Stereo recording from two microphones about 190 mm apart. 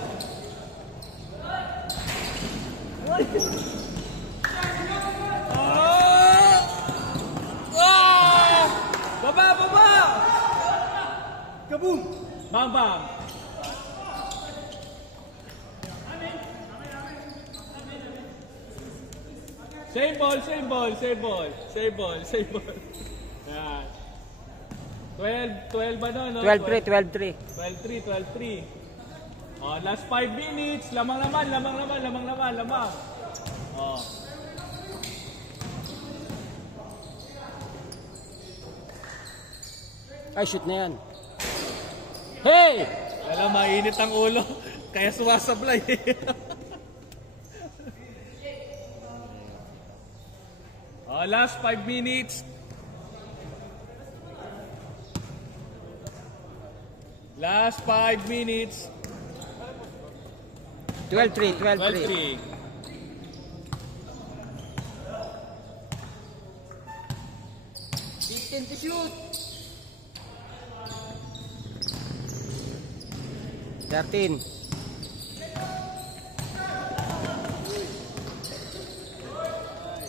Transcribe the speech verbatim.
Baba, baba! Kaboom! Bang, bang! Same ball, same ball, same ball, same ball, same ball. Yan. twelve, twelve ano, no? twelve three, twelve three. twelve three, twelve three. Oh, last five minutes. Lamang naman, lamang naman, lamang naman, lamang. Oh. Ay, shoot na yan. Hey! Alam, mainit ang ulo. Kaya sumasablay. Oh, last five minutes. Last five minutes. twelve three, twelve three. fifteen to shoot. thirteen.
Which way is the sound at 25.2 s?
30° left (ahead or behind).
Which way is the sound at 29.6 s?
35° left (ahead or behind).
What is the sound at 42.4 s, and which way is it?
A man's voice, 25° left (ahead or behind).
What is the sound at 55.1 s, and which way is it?
Basketball bounce, 30° right (ahead or behind).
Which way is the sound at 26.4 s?
5° right (ahead or behind).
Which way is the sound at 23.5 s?
40° left (ahead or behind).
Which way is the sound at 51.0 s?
65° left (ahead or behind).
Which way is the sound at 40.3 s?
20° left (ahead or behind).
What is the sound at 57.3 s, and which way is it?
Speech, 50° left (ahead or behind).